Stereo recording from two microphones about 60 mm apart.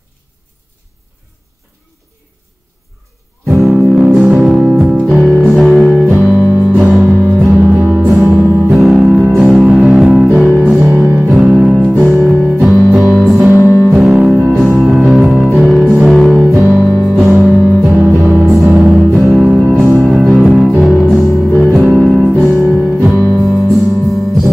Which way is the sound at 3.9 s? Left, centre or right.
Centre.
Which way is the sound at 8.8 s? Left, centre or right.
Centre.